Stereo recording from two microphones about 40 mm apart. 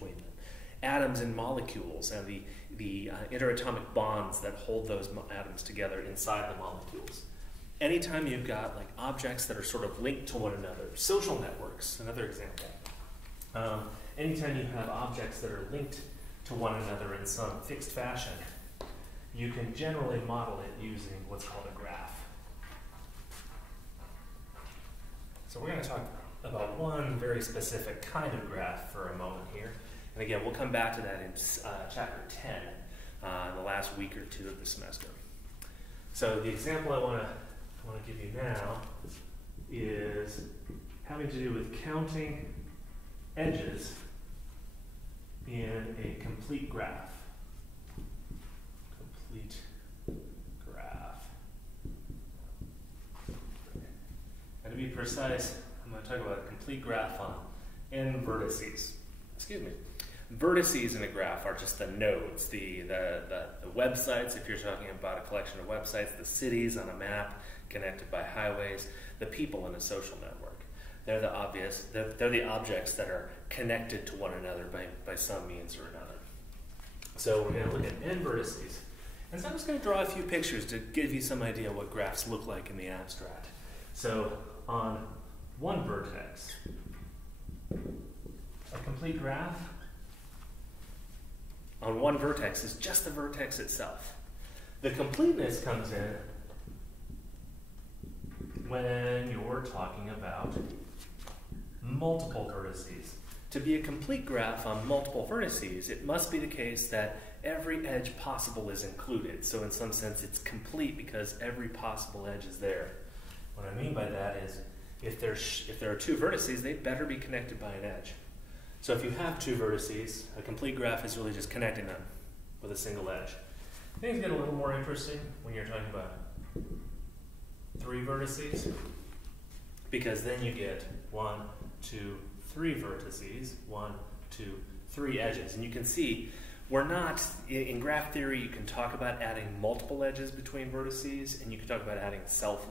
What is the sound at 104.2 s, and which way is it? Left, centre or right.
Speech, left.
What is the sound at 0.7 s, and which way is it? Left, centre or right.
Speech, left.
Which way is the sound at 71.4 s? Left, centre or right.
Left.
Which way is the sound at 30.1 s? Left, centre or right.
Left.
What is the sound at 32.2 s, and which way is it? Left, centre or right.
Speech, left.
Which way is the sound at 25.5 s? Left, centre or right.
Centre.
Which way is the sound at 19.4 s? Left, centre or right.
Centre.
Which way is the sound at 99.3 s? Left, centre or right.
Centre.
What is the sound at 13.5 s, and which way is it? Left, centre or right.
A man's voice, centre.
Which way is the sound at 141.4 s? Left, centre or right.
Left.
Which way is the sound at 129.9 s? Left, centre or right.
Left.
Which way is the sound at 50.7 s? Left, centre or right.
Centre.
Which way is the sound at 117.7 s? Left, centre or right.
Centre.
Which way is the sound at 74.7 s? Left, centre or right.
Left.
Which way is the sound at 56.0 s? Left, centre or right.
Centre.